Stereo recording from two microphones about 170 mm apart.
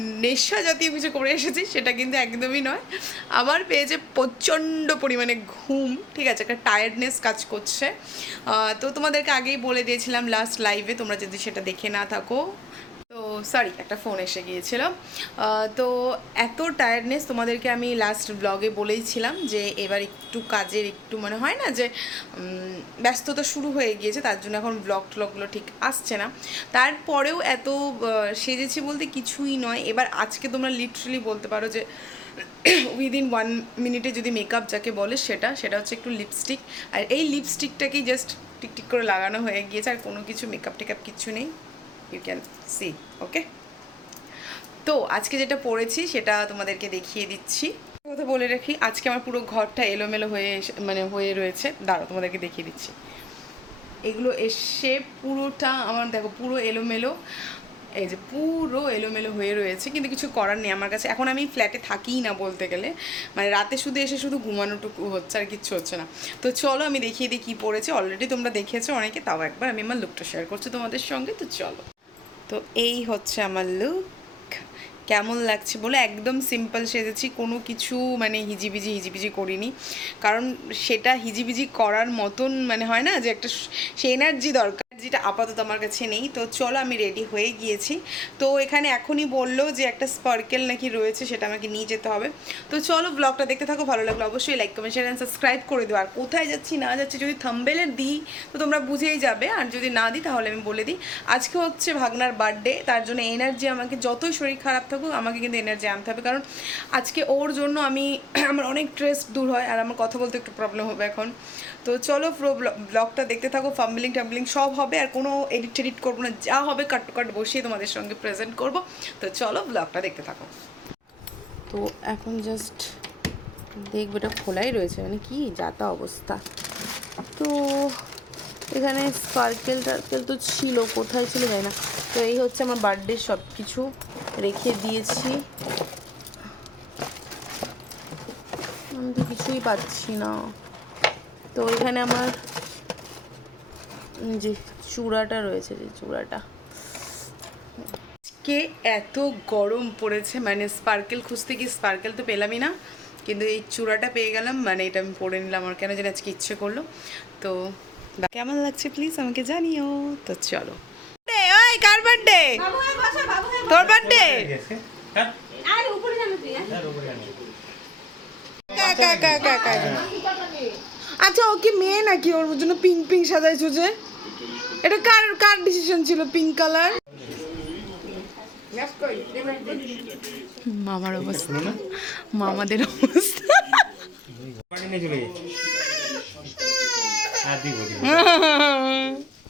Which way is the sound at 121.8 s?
Centre (ahead or behind).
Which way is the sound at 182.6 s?
Centre (ahead or behind).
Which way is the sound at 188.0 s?
Centre (ahead or behind).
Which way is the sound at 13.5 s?
Centre (ahead or behind).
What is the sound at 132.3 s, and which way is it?
Speech, 10° left (ahead or behind).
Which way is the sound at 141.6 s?
5° left (ahead or behind).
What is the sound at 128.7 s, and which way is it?
Speech, 10° left (ahead or behind).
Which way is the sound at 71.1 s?
5° right (ahead or behind).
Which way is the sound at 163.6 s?
Centre (ahead or behind).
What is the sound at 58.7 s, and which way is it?
A man's voice, 20° left (ahead or behind).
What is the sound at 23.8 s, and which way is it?
Speech, centre (ahead or behind).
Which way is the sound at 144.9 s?
10° left (ahead or behind).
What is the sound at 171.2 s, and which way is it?
A woman's voice, 10° right (ahead or behind).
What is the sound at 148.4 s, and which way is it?
Speech, 5° left (ahead or behind).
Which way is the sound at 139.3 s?
15° left (ahead or behind).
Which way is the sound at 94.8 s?
5° right (ahead or behind).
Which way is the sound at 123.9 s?
5° left (ahead or behind).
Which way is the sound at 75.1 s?
Centre (ahead or behind).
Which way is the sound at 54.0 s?
10° left (ahead or behind).